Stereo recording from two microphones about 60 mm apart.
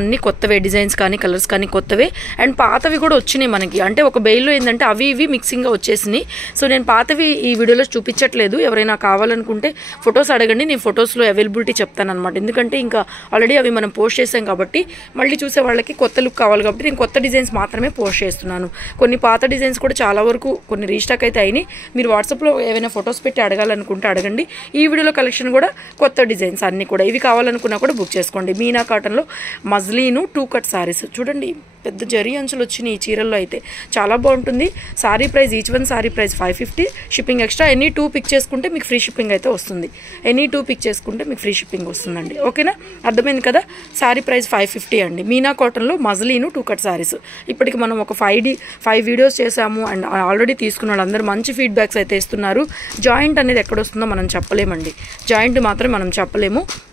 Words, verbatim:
అన్ని కొత్తవే డిజైన్స్ కానీ కలర్స్ కానీ కొత్తవే అండ్ పాతవి కూడా వచ్చినాయి మనకి. అంటే ఒక బెయిల్లో ఏంటంటే అవి ఇవి మిక్సింగ్గా వచ్చేసినాయి. సో నేను పాతవి ఈ వీడియోలో చూపించట్లేదు. ఎవరైనా కావాలనుకుంటే ఫొటోస్ అడగండి, నేను ఫొటోస్లో అవైలబిలిటీ చెప్తాను అనమాట. ఎందుకంటే ఇంకా ఆల్రెడీ అవి మనం పోస్ట్ చేసాం కాబట్టి మళ్ళీ చూసే వాళ్ళకి కొత్త లుక్ కావాలి కాబట్టి నేను కొత్త డిజైన్స్ మాత్రమే పోస్ట్ చేస్తున్నాను. కొన్ని పాత డిజైన్స్ కూడా చాలా వరకు కొన్ని రీస్టాక్ అయితే అయినాయి. మీరు వాట్సాప్లో ఏమైనా ఫొటోస్ పెట్టి అడగాలనుకుంటే అడగండి. ఈ వీడియోలో కలెక్షన్ కూడా కొత్త డిజైన్స్ అన్నీ కూడా. ఇవి కావాలనుకున్నా కూడా బుక్ చేసుకోండి. మీనా కాటన్లో మజ్లీను టూ కట్ సారీస్ చూడండి, పెద్ద జరీ అంచులు వచ్చినాయి ఈ చీరల్లో అయితే చాలా బాగుంటుంది. Sorry price each one sorry price five fifty, shipping extra. Any two pick చేసుకుంటే మీకు ఫ్రీ షిప్పింగ్ అయితే వస్తుంది. ఎనీ టూ పిక్ చేసుకుంటే మీకు ఫ్రీ షిప్పింగ్ వస్తుందండి. ఓకేనా, అర్థమైంది కదా. సారీ ప్రైస్ ఫైవ్ ఫిఫ్టీ అండి. మీనా కాటన్లో మజ్లీను టూ కట్ సారీస్. ఇప్పటికి మనం ఒక ఫైవ్ డి ఫైవ్ వీడియోస్ చేసాము అండ్ ఆల్రెడీ తీసుకున్న వాళ్ళందరూ మంచి ఫీడ్బ్యాక్స్ అయితే ఇస్తున్నారు. జాయింట్ అనేది ఎక్కడ వస్తుందో మనం చెప్పలేమండి, జాయింట్ మాత్రం మనం చెప్పలేము.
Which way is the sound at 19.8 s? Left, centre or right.
Centre.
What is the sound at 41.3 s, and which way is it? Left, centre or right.
Speech, left.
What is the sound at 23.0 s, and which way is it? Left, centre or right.
A woman's voice, left.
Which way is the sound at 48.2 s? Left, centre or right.
Left.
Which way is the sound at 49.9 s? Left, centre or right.
Centre.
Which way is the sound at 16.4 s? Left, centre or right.
Left.